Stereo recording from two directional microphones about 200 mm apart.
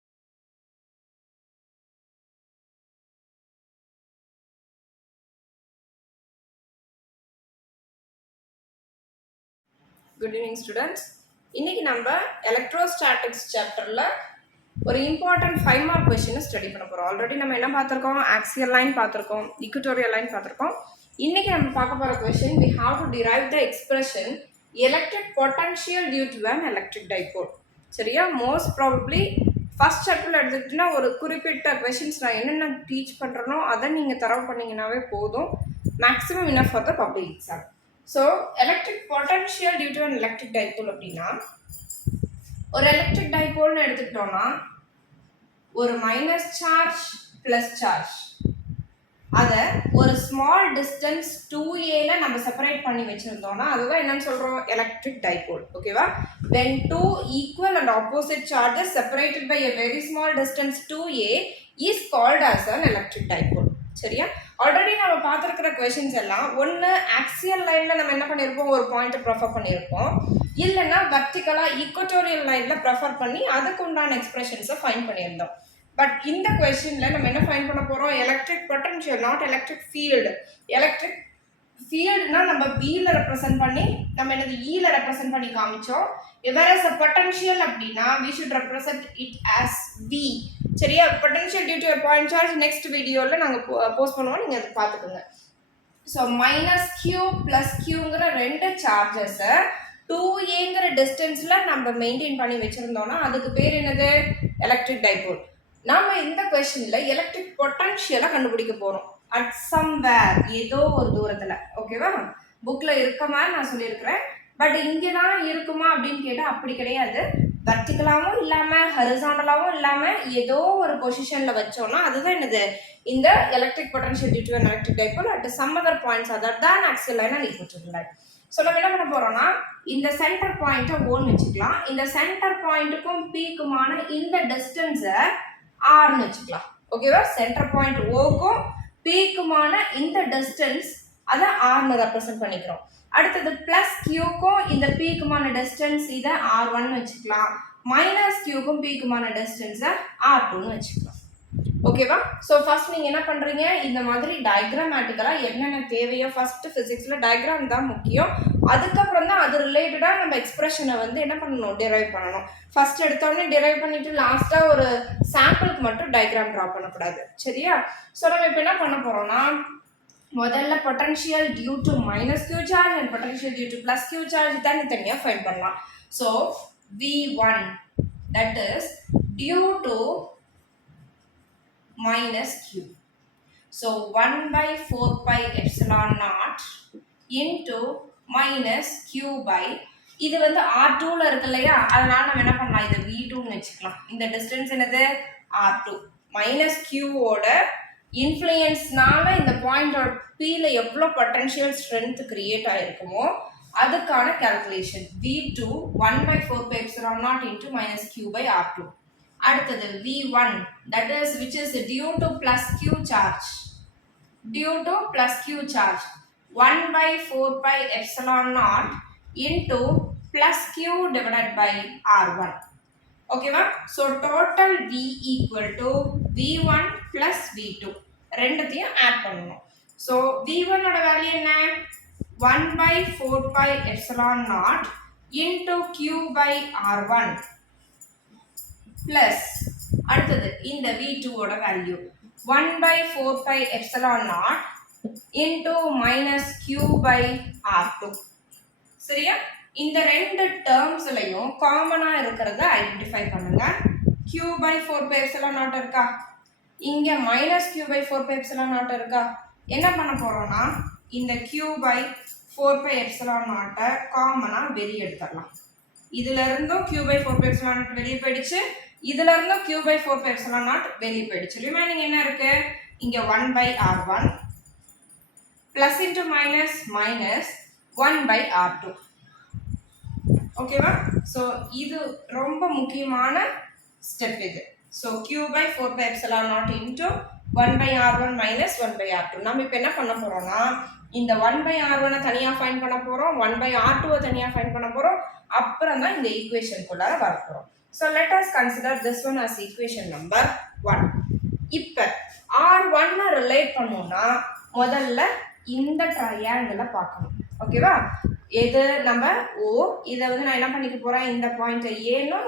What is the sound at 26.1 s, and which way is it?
A woman's voice, 15° left (ahead or behind).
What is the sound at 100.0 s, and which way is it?
A woman's voice, 25° left (ahead or behind).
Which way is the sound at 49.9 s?
20° left (ahead or behind).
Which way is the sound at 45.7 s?
20° left (ahead or behind).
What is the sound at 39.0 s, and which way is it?
A woman's voice, 30° left (ahead or behind).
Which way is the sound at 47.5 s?
15° left (ahead or behind).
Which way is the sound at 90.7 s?
30° left (ahead or behind).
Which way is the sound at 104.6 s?
20° left (ahead or behind).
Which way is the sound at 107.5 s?
30° left (ahead or behind).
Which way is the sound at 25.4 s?
30° left (ahead or behind).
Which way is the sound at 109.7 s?
15° left (ahead or behind).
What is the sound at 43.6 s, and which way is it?
A woman's voice, 20° left (ahead or behind).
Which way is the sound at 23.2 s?
35° left (ahead or behind).